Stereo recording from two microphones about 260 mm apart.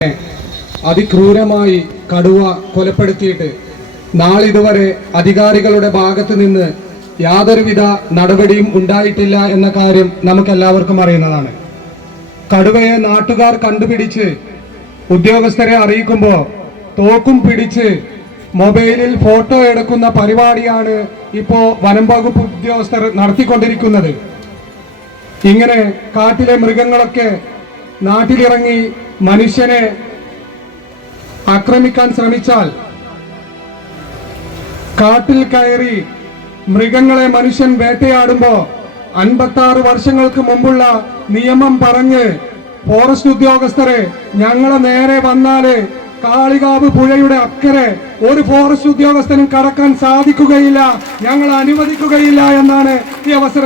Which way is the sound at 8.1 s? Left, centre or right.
Left.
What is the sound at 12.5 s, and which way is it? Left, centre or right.
A man's voice, left.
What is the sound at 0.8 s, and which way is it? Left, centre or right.
A man's voice, left.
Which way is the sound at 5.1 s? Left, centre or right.
Left.